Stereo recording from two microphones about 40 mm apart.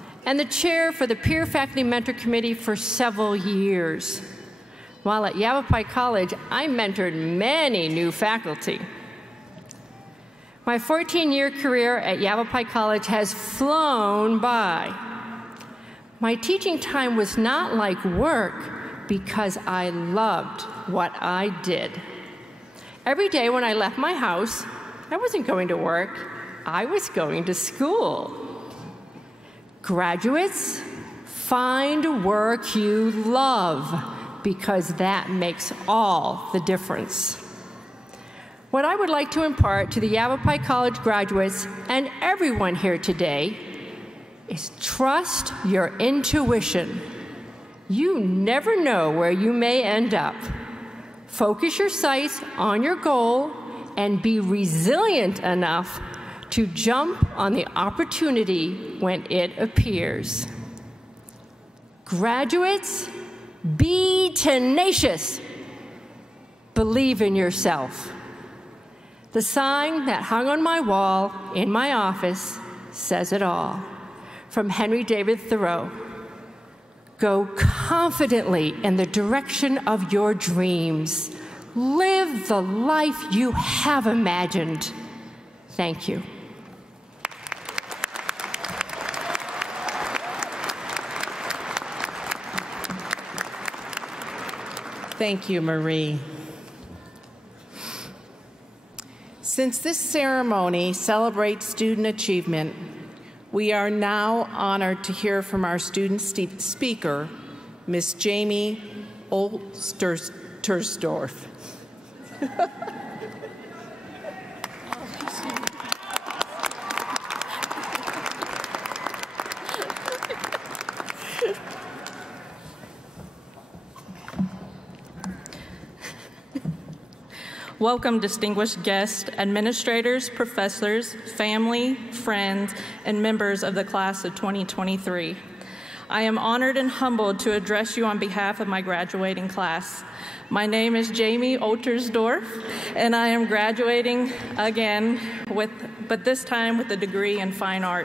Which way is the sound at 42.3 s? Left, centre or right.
Centre.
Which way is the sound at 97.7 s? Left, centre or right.
Centre.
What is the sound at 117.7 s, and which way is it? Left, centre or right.
Applause, centre.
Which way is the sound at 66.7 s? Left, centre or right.
Right.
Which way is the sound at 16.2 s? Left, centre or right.
Centre.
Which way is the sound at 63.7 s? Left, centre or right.
Centre.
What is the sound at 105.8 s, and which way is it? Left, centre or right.
A woman's voice, centre.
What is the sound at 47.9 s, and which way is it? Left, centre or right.
Speech, centre.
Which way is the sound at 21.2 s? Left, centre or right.
Centre.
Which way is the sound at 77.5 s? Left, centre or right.
Centre.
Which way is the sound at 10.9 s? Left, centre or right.
Centre.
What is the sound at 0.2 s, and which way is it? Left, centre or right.
A woman's voice, centre.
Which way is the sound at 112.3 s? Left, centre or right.
Right.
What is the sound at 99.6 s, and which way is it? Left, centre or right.
A woman's voice, right.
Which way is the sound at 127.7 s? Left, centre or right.
Centre.